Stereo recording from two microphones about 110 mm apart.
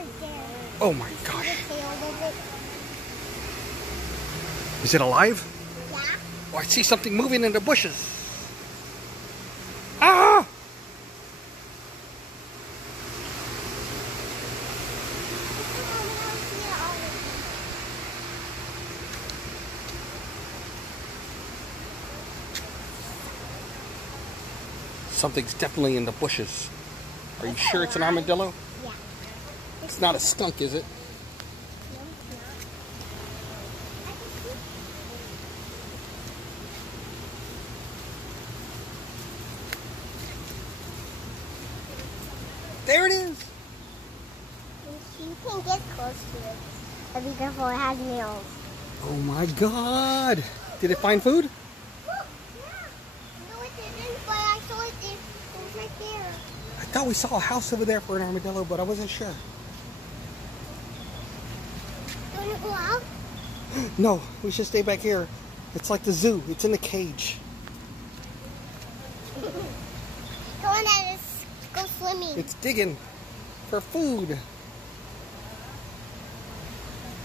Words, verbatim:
Oh my gosh. Is it alive? Yeah. Oh, I see something moving in the bushes. Ah! Something's definitely in the bushes. Are you sure it's an armadillo? Yeah. It's not a skunk, is it? No, it's not. There it is! You can get close to it. But be careful, it has nails. Oh my God! Did it find food? I thought we saw a house over there for an armadillo, but I wasn't sure. You want to go out? No, we should stay back here. It's like the zoo. It's in the cage. Go on, let's go swimming. It's digging for food.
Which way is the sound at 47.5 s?
10° left (ahead or behind).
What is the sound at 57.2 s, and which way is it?
Speech, 30° left (ahead or behind).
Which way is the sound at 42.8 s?
25° left (ahead or behind).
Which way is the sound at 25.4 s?
15° left (ahead or behind).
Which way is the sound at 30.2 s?
40° left (ahead or behind).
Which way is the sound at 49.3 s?
40° left (ahead or behind).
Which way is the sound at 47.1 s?
20° left (ahead or behind).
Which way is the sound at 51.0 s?
65° left (ahead or behind).